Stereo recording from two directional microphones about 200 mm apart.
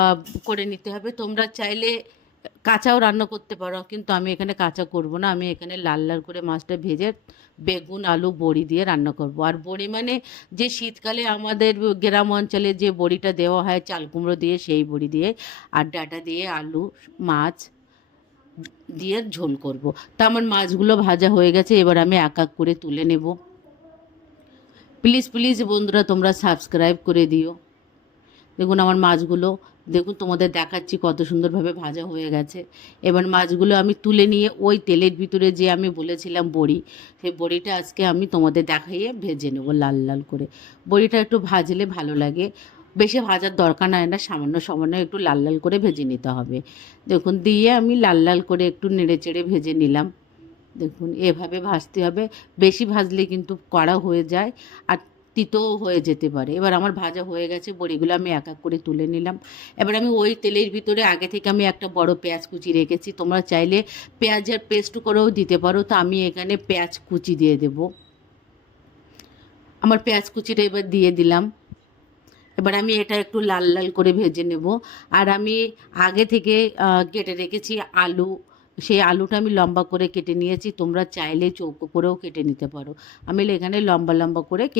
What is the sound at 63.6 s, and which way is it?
A woman's voice, 45° left (ahead or behind).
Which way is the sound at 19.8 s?
45° left (ahead or behind).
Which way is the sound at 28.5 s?
40° left (ahead or behind).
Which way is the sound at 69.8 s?
45° left (ahead or behind).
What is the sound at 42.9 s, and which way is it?
A woman's voice, 40° left (ahead or behind).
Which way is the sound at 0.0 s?
45° left (ahead or behind).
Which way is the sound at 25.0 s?
40° left (ahead or behind).